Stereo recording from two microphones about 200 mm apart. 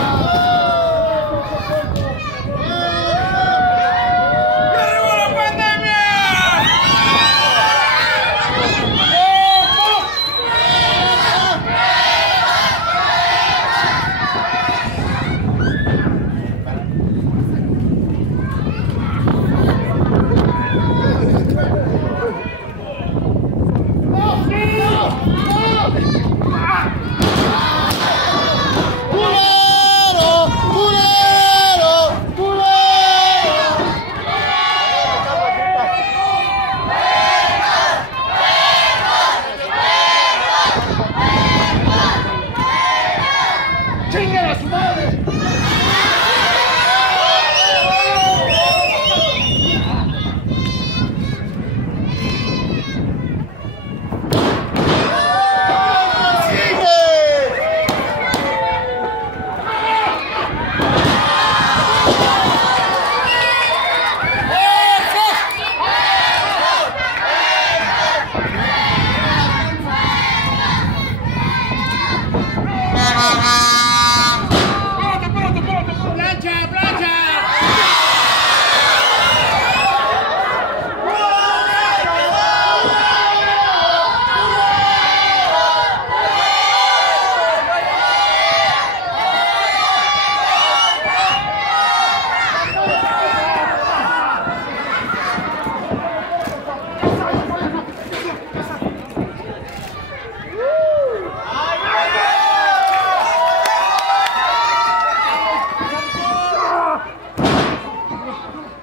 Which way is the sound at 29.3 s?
30° left (ahead or behind).